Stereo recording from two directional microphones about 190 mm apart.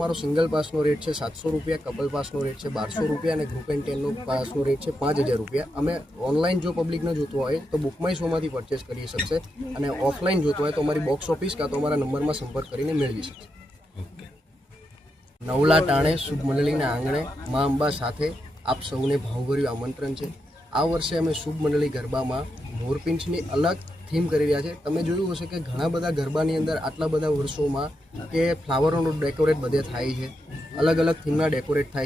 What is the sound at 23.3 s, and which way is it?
Speech, 5° right (ahead or behind).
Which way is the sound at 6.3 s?
25° right (ahead or behind).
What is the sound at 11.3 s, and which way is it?
Speech, 5° right (ahead or behind).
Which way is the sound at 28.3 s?
5° right (ahead or behind).